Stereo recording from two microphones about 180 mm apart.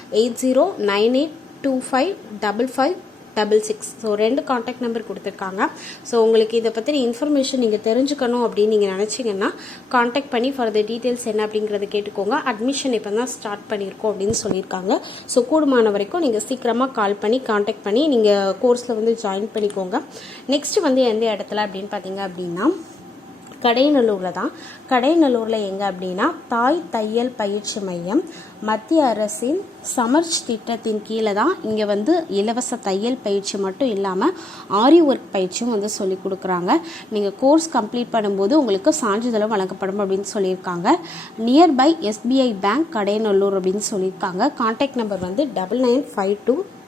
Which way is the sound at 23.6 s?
30° left (ahead or behind).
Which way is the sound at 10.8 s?
45° right (ahead or behind).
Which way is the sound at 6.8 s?
35° right (ahead or behind).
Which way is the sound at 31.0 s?
Centre (ahead or behind).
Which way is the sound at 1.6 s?
20° left (ahead or behind).